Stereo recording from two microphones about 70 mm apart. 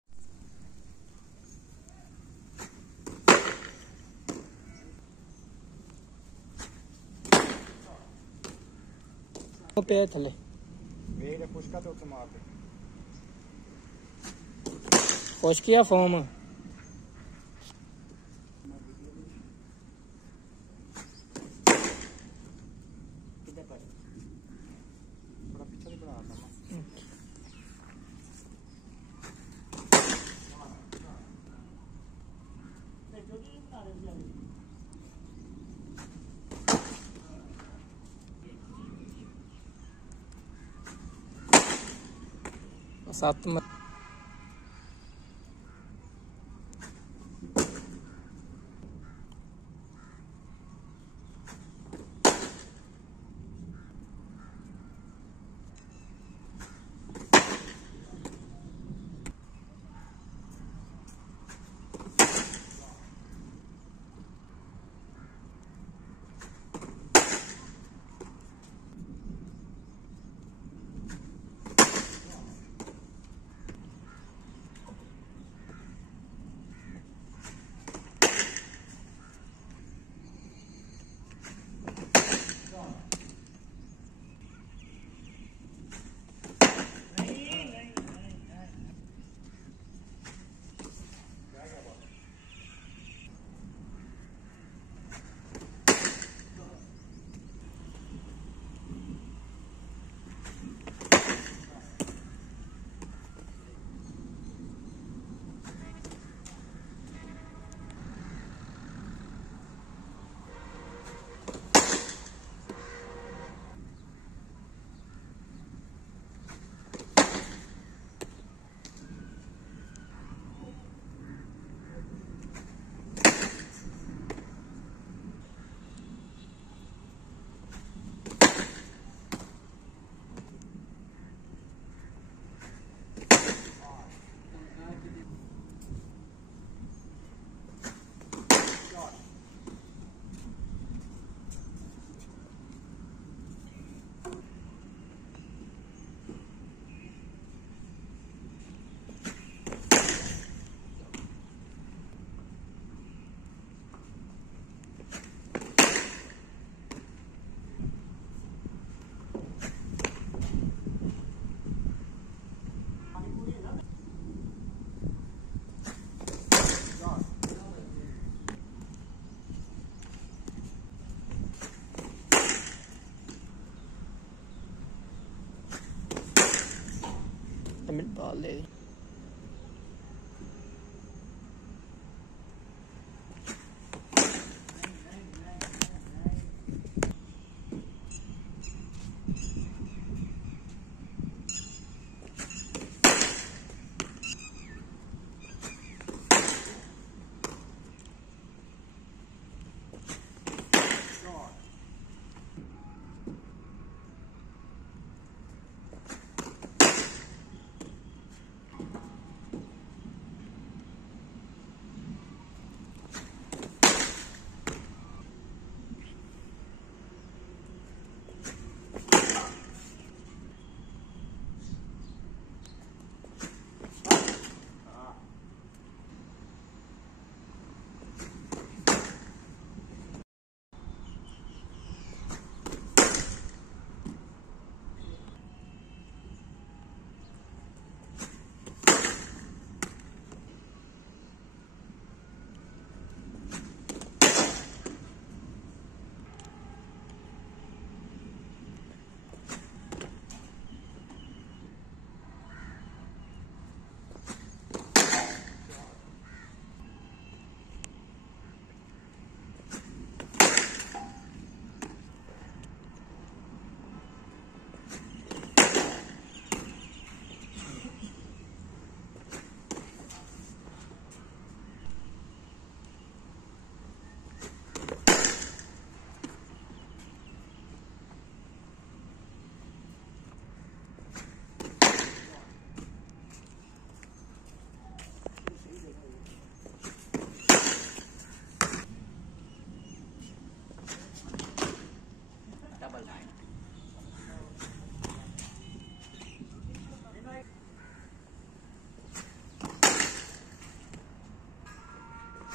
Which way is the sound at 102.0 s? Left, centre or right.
Centre.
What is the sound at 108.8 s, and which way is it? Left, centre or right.
Vehicle, centre.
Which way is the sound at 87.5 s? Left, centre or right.
Centre.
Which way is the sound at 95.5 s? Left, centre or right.
Centre.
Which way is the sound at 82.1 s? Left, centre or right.
Left.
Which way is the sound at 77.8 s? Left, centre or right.
Left.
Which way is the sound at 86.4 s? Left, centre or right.
Left.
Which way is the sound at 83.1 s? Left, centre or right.
Centre.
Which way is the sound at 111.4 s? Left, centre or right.
Centre.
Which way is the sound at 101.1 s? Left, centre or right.
Left.